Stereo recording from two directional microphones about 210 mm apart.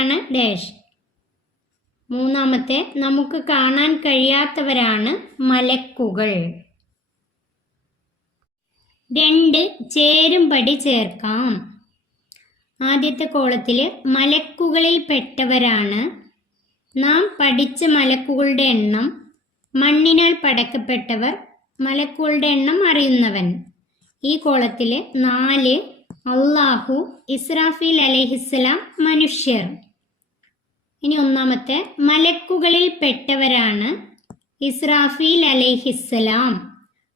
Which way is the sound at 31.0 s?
30° left (ahead or behind).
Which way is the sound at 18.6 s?
30° left (ahead or behind).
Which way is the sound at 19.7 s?
30° left (ahead or behind).